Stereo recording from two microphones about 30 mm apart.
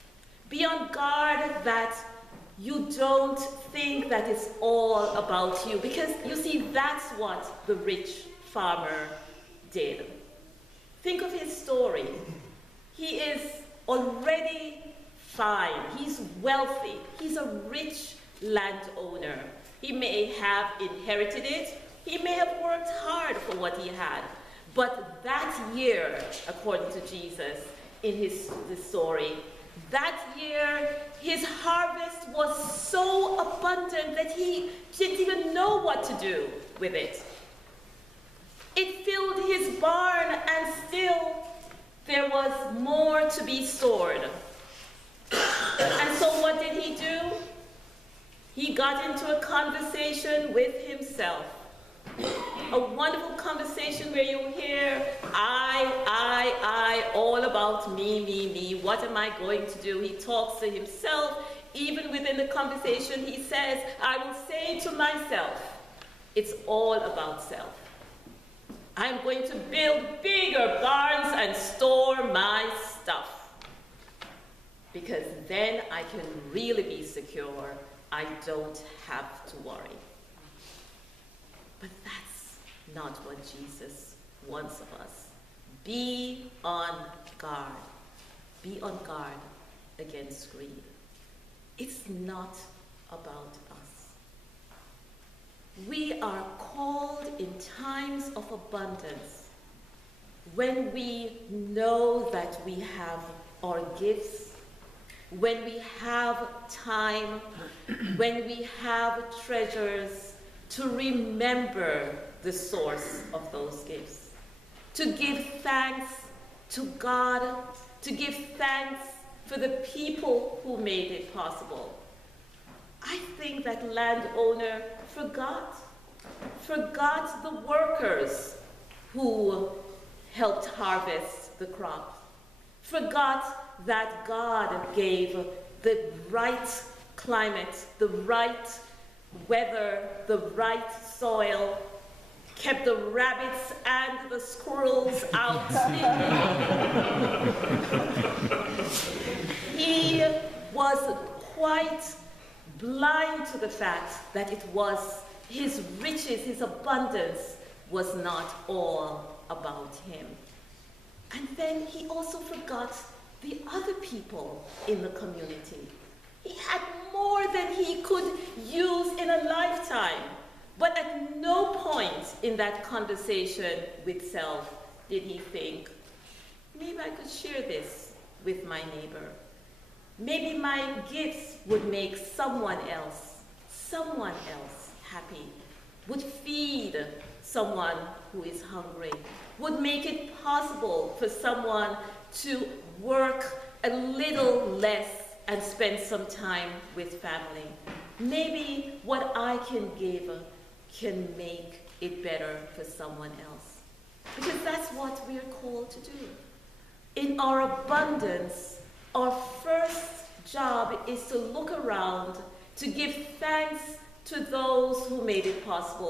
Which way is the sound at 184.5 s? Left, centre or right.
Centre.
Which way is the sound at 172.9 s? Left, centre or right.
Centre.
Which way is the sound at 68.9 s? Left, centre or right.
Centre.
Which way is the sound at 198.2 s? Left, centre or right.
Centre.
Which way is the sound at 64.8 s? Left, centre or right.
Centre.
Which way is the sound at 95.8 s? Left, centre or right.
Centre.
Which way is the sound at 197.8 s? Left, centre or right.
Centre.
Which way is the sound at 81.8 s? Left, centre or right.
Centre.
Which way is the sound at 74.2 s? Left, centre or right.
Centre.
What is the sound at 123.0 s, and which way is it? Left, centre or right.
A woman's voice, centre.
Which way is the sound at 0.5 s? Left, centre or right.
Centre.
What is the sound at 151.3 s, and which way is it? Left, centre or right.
A woman's voice, centre.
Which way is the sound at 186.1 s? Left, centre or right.
Centre.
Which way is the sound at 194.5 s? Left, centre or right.
Centre.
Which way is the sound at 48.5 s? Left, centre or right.
Centre.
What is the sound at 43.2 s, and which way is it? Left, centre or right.
Music, centre.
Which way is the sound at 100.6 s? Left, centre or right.
Centre.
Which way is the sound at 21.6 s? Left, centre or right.
Centre.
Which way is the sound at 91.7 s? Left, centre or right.
Centre.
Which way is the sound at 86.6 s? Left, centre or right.
Centre.